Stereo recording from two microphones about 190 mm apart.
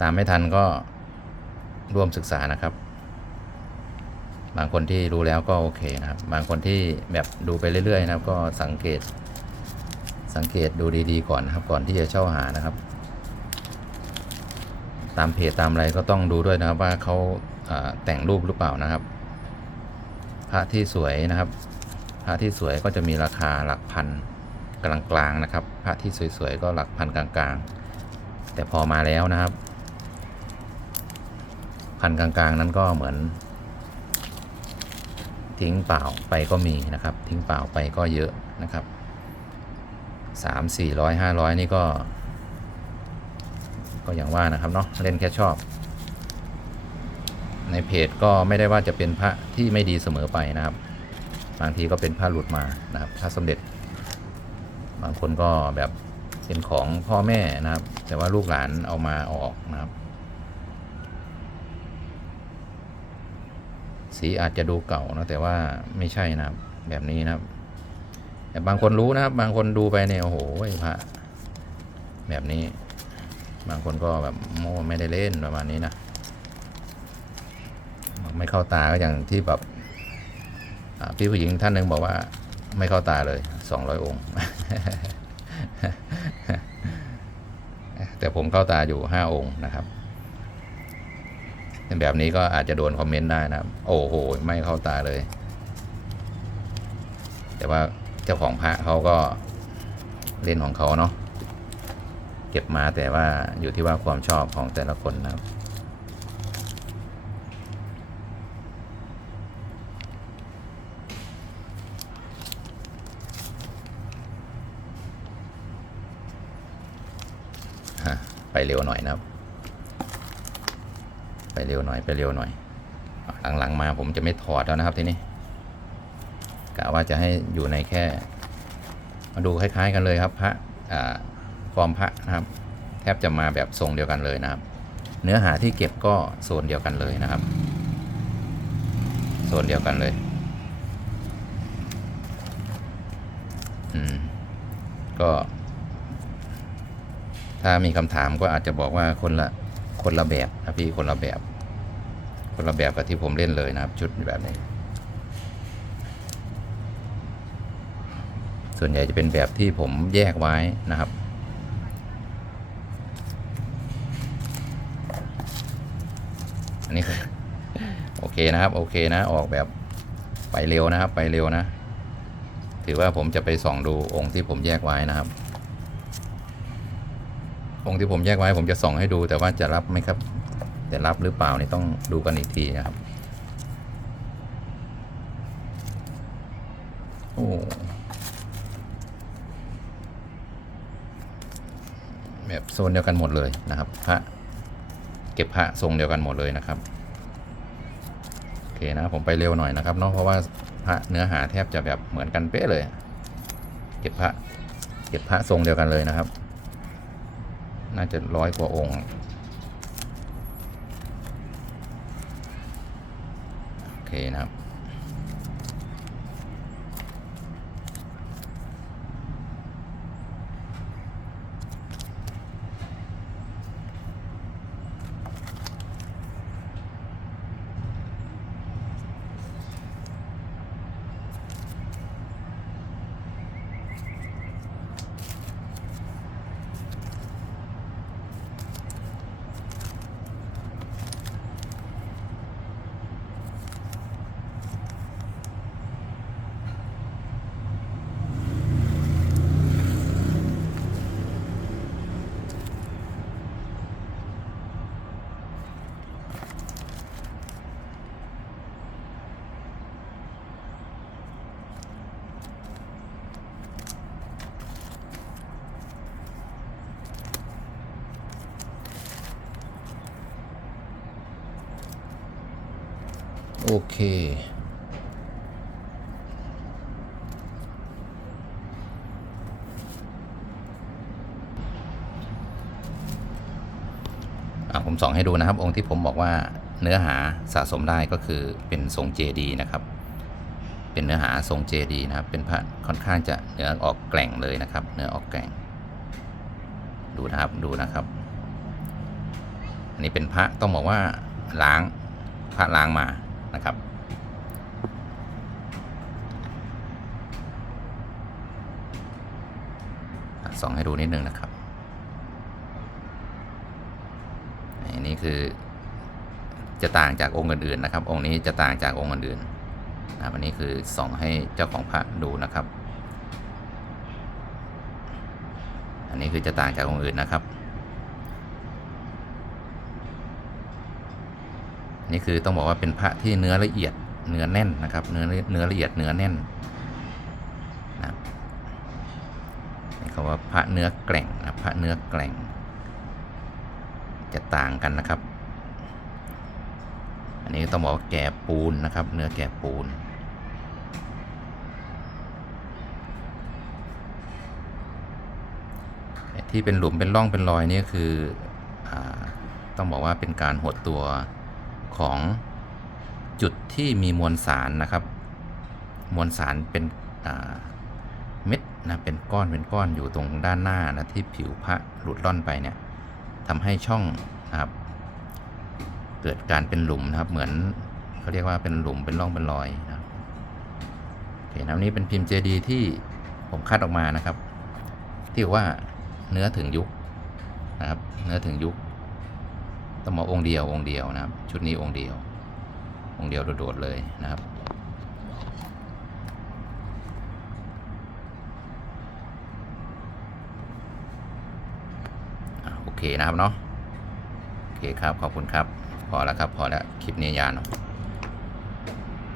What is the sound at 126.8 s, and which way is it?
Speech, 15° right (ahead or behind).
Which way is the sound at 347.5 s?
Centre (ahead or behind).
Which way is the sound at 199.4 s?
15° right (ahead or behind).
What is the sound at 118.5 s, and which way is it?
Speech, 10° right (ahead or behind).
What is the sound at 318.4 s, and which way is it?
Speech, centre (ahead or behind).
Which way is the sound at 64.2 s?
5° left (ahead or behind).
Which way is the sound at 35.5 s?
10° right (ahead or behind).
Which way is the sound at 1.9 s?
Centre (ahead or behind).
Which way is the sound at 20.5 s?
5° right (ahead or behind).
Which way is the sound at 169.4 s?
15° right (ahead or behind).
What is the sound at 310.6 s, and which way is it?
Speech, centre (ahead or behind).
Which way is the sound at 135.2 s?
15° right (ahead or behind).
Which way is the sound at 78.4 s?
15° right (ahead or behind).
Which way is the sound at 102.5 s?
10° right (ahead or behind).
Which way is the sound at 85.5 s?
Centre (ahead or behind).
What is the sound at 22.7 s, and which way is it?
Speech, 10° right (ahead or behind).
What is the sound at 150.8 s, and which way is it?
Speech, centre (ahead or behind).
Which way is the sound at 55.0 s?
10° right (ahead or behind).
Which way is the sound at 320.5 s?
60° left (ahead or behind).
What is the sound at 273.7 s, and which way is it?
Speech, 25° right (ahead or behind).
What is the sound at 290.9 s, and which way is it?
Speech, centre (ahead or behind).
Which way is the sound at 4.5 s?
5° right (ahead or behind).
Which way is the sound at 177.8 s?
5° left (ahead or behind).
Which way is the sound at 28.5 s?
10° right (ahead or behind).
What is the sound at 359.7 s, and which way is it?
Speech, centre (ahead or behind).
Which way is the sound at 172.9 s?
Centre (ahead or behind).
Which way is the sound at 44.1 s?
10° right (ahead or behind).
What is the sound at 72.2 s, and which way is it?
Speech, centre (ahead or behind).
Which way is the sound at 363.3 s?
Centre (ahead or behind).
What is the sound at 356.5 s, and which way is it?
Speech, centre (ahead or behind).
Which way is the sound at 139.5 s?
5° left (ahead or behind).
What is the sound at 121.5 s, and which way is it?
Speech, 15° right (ahead or behind).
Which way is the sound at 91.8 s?
Centre (ahead or behind).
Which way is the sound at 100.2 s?
10° right (ahead or behind).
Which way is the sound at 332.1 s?
Centre (ahead or behind).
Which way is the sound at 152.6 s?
5° left (ahead or behind).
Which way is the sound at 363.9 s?
Centre (ahead or behind).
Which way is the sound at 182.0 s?
10° right (ahead or behind).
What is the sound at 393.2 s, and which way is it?
Speech, 5° left (ahead or behind).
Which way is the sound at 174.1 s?
15° right (ahead or behind).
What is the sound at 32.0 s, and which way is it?
Speech, 20° right (ahead or behind).